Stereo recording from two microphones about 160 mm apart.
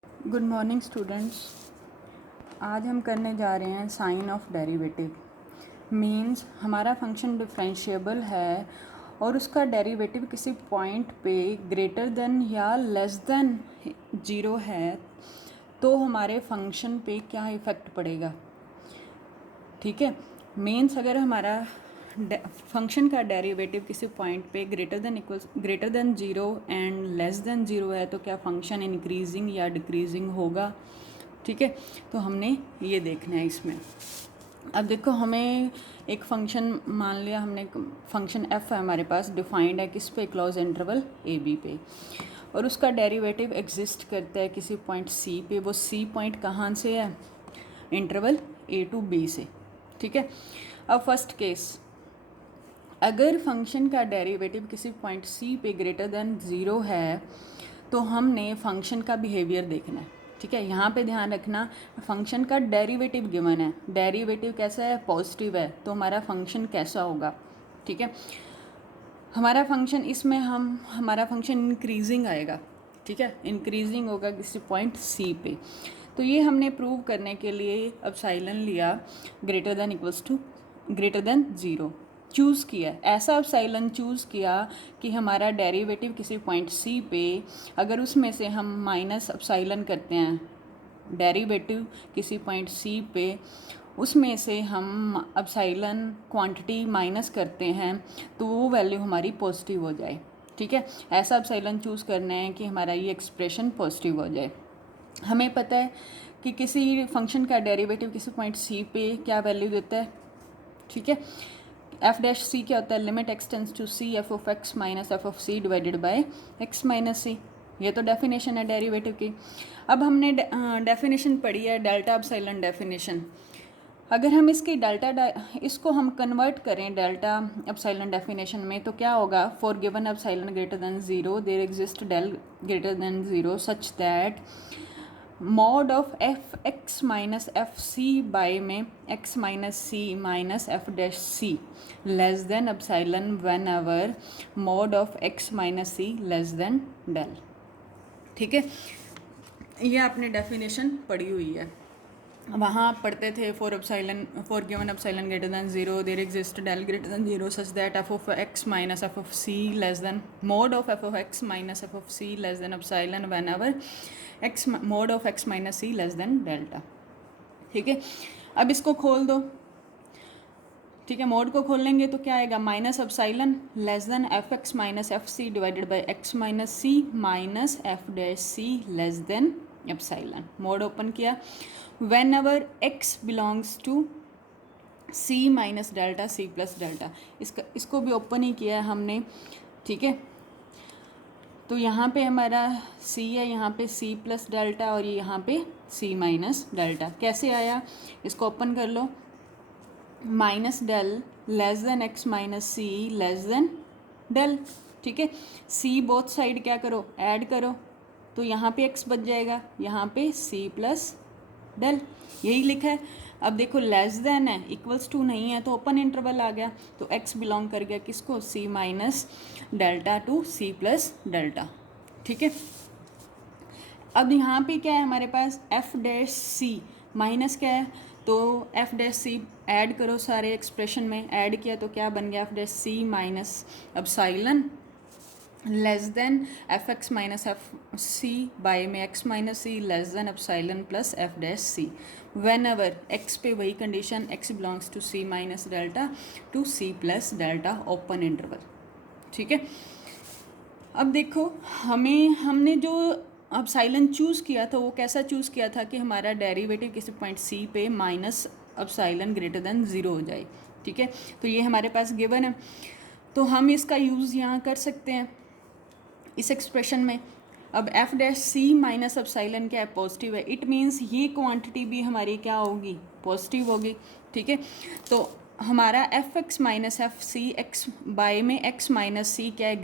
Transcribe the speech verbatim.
Good morning students. आज हम करने जा रहे हैं साइन ऑफ डेरिवेटिव। मीन्स हमारा फंक्शन डिफरेंशिएबल है और उसका डेरिवेटिव किसी पॉइंट पे ग्रेटर देन या लेस देन ज़ीरो है तो हमारे फंक्शन पे क्या इफ़ेक्ट पड़ेगा। ठीक है, मीन्स अगर हमारा फंक्शन का डेरिवेटिव किसी पॉइंट पे greater than equals greater than zero and less than zero है तो क्या फंक्शन इंक्रीजिंग या डिक्रीजिंग होगा। ठीक है, तो हमने ये देखना है इसमें। अब देखो, हमें एक फंक्शन मान लिया हमने, फंक्शन एफ है हमारे पास, डिफाइंड है किस पे, क्लोज इंटरवल ए बी पे, और उसका डेरिवेटिव एग्जिस्ट करता है किसी पॉइंट सी पे। वो सी पॉइंट कहाँ से है, इंटरवल ए टू बी से। ठीक है, अब फर्स्ट केस, अगर फंक्शन का डेरिवेटिव किसी पॉइंट सी पे ग्रेटर देन ज़ीरो है तो हमने फंक्शन का बिहेवियर देखना है। ठीक है, यहाँ पे ध्यान रखना, फंक्शन का डेरिवेटिव गिवन है, डेरिवेटिव कैसा है, पॉजिटिव है, तो हमारा फंक्शन कैसा होगा। ठीक है, हमारा फंक्शन इसमें हम हमारा फंक्शन इंक्रीजिंग आएगा। ठीक है, इंक्रीजिंग होगा किसी पॉइंट सी पे। तो ये हमने प्रूव करने के लिए एप्सिलॉन लिया greater than equals to greater than zero choose किया। ऐसा एप्सिलॉन चूज़ किया कि हमारा डेरिवेटिव किसी पॉइंट सी पे, अगर उसमें से हम माइनस एप्सिलॉन करते हैं, डेरिवेटिव किसी पॉइंट सी पे उसमें से हम एप्सिलॉन क्वांटिटी माइनस करते हैं तो वो वैल्यू हमारी पॉजिटिव हो जाए। ठीक है, ऐसा एप्सिलॉन चूज़ करना है कि हमारा ये एक्सप्रेशन पॉजिटिव हो जाए। हमें पता है कि किसी फंक्शन का डेरिवेटिव किसी पॉइंट सी पे क्या वैल्यू देता है। ठीक है, एफ डैश सी क्या होता है, limit x tense to C F of x minus F of C divided by x minus सी। ये तो डेफिनेशन है डेरिवेटिव की। अब हमने डेफिनेशन पढ़ी है, डेल्टा एप्सिलॉन डेफिनेशन। अगर हम इसकी डेल्टा इसको हम कन्वर्ट करें डेल्टा एप्सिलॉन डेफिनेशन में तो क्या होगा, for given epsilon greater than zero there exist del greater than zero such that mod of F x minus F C by में x minus C minus F dash C less than epsilon one ever mod of x minus C less than del. ठीक है, ये आपने definition पढ़ी हुई है। वहाँ पढ़ते थे for epsilon for given epsilon greater than zero there exist del greater than zero such that F of x minus F of C less than mod of F of x minus F of C less than epsilon one ever x mode of x minus C less than delta. ठीक है, अब इसको खोल दो। ठीक है, mode को खोल लेंगे तो क्या आएगा, minus epsilon less than F x minus F C divided by x minus C minus F dash C less than epsilon. Mode open किया, when ever x belongs to C minus delta C plus delta, इसका इसको भी open ही किया है हमने। ठीक है, तो यहाँ पे हमारा c है, यहाँ पे c प्लस डेल्टा और ये यहाँ पे c माइनस डेल्टा। कैसे आया, इसको ओपन कर लो, minus del less than x minus सी लेस देन डेल। ठीक है, c बोथ साइड क्या करो, ऐड करो, तो यहाँ पे x बच जाएगा, यहाँ पे c प्लस डेल, यही लिखा है। अब देखो लेस देन है, इक्वल्स टू नहीं है, तो ओपन इंटरवल आ गया, तो x बिलोंग कर गया किसको, c minus delta two c plus delta. ठीक है, अब यहाँ पे क्या है हमारे पास, f डैश c माइनस क्या है, तो f डैश c ऐड करो सारे एक्सप्रेशन में, ऐड किया तो क्या बन गया, f dash c minus epsilon less than F x minus F C by में x minus C less than epsilon plus F dash C. When ever x पे वही condition, x belongs to C minus delta two C plus delta open interval. ठीक है, अब देखो हमें हमने जो एप्सिलॉन चूज़ किया था वो कैसा चूज़ किया था कि हमारा डेरिवेटिव किसी पॉइंट सी पे minus epsilon greater than zero हो जाए। ठीक है, तो ये हमारे पास गिवन है, तो हम इसका यूज़ यहाँ कर सकते हैं इस एक्सप्रेशन में। अब F dash C minus epsilon क्या है, पॉजिटिव है, इट मीन्स ये क्वांटिटी भी हमारी क्या होगी, पॉजिटिव होगी। ठीक है, तो हमारा F x minus F C x bye में एक्स माइनस सी क्या है,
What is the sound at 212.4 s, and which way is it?
A woman's voice, 50° right (ahead or behind).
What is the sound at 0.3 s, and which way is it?
A woman's voice, 25° right (ahead or behind).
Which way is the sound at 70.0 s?
30° right (ahead or behind).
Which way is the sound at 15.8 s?
25° right (ahead or behind).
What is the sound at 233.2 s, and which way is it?
A woman's voice, 50° right (ahead or behind).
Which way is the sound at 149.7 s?
85° right.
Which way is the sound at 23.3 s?
40° right (ahead or behind).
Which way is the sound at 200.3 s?
35° right (ahead or behind).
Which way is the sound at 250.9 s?
55° right (ahead or behind).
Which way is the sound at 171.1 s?
45° right (ahead or behind).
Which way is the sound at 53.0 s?
35° right (ahead or behind).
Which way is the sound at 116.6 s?
35° right (ahead or behind).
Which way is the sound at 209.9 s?
40° right (ahead or behind).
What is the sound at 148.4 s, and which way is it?
A woman's voice, 55° right (ahead or behind).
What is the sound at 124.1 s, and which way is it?
A woman's voice, 30° right (ahead or behind).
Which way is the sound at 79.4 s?
30° right (ahead or behind).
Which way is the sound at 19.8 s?
30° right (ahead or behind).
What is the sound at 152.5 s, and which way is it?
A woman's voice, 50° right (ahead or behind).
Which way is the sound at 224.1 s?
45° right (ahead or behind).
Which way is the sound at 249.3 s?
60° right (ahead or behind).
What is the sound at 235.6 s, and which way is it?
A woman's voice, 60° right (ahead or behind).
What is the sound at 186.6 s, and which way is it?
A woman's voice, 45° right (ahead or behind).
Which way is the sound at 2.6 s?
15° right (ahead or behind).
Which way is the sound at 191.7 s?
35° right (ahead or behind).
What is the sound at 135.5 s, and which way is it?
A woman's voice, 30° right (ahead or behind).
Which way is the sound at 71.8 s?
50° right (ahead or behind).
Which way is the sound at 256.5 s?
55° right (ahead or behind).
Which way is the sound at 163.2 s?
60° right (ahead or behind).